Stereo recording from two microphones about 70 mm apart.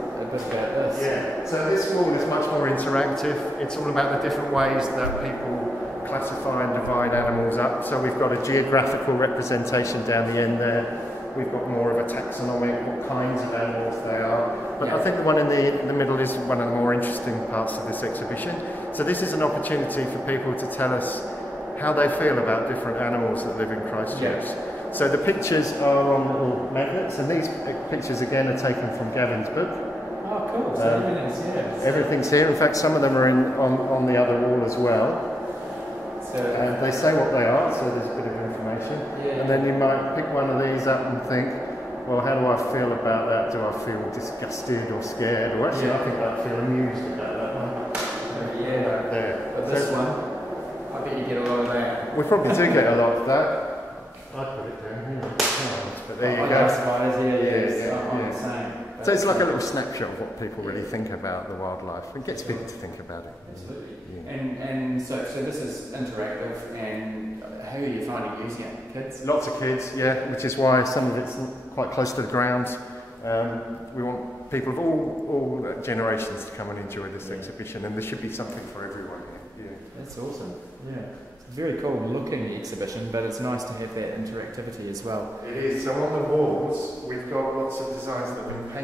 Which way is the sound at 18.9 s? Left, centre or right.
Left.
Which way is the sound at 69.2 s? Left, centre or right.
Left.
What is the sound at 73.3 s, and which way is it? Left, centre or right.
A man's voice, left.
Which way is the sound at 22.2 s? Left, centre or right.
Left.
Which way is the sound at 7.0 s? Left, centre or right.
Left.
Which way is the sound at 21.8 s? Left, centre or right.
Left.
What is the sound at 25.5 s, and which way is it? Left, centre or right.
Speech, left.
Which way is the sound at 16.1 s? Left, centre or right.
Left.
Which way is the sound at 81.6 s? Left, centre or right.
Right.